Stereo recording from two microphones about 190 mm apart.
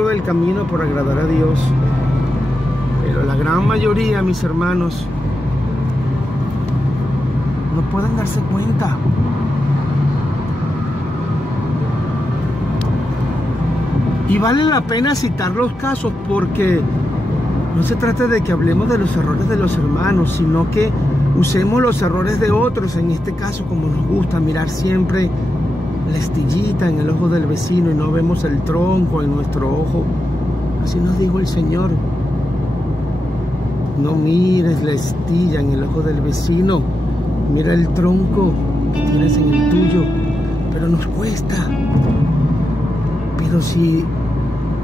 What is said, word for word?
el camino por agradar a Dios, pero la gran mayoría, mis hermanos, no pueden darse cuenta. Y vale la pena citar los casos, porque no se trata de que hablemos de los errores de los hermanos, sino que usemos los errores de otros, en este caso, como nos gusta mirar siempre la estillita en el ojo del vecino y no vemos el tronco en nuestro ojo. Así nos dijo el Señor: no mires la estilla en el ojo del vecino, mira el tronco que tienes en el tuyo. Pero nos cuesta. Pero si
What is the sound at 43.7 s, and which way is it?
Speech, 15° left (ahead or behind).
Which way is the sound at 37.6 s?
20° left (ahead or behind).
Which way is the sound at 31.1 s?
20° left (ahead or behind).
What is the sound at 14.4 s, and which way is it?
Speech, 20° left (ahead or behind).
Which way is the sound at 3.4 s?
Centre (ahead or behind).